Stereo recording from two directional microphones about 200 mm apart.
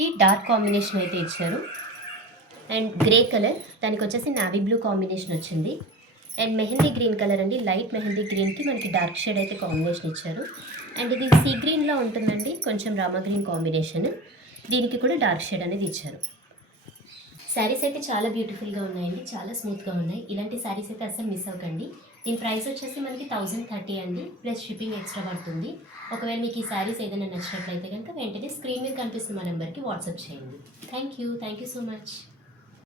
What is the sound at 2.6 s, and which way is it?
A woman's voice, 65° right (ahead or behind).